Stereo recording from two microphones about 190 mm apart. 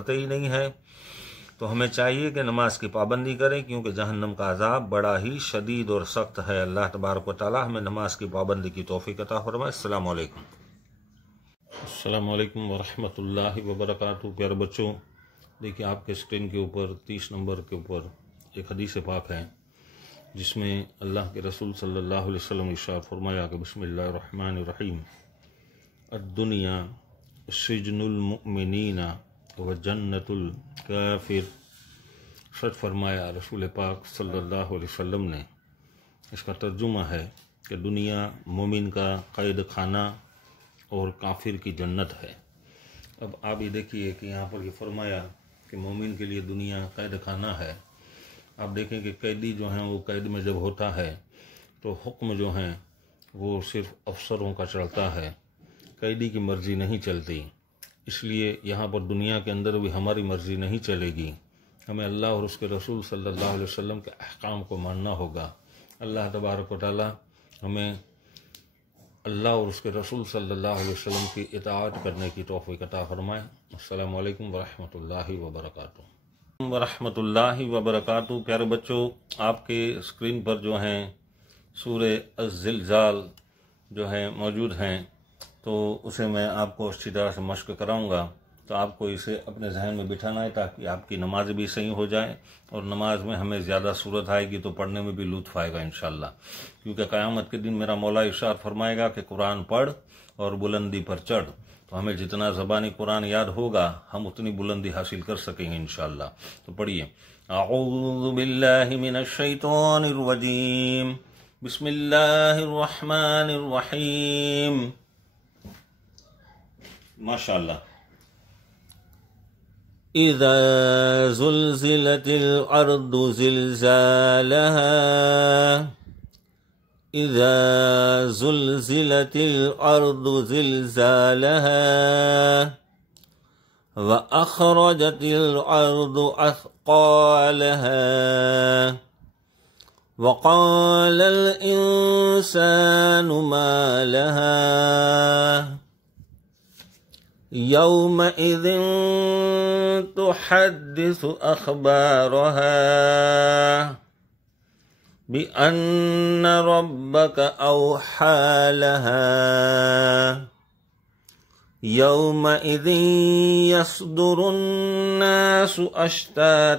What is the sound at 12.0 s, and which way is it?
Speech, 45° left (ahead or behind).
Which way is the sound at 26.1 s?
50° left (ahead or behind).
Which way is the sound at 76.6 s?
5° right (ahead or behind).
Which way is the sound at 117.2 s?
35° left (ahead or behind).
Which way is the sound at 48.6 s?
50° left (ahead or behind).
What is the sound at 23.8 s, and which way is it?
Speech, 50° left (ahead or behind).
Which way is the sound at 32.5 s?
50° left (ahead or behind).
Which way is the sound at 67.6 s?
45° left (ahead or behind).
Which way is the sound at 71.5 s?
45° left (ahead or behind).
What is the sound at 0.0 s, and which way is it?
Speech, 5° right (ahead or behind).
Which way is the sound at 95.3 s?
10° right (ahead or behind).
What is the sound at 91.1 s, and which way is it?
Speech, 10° right (ahead or behind).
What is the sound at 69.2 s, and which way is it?
Speech, 45° left (ahead or behind).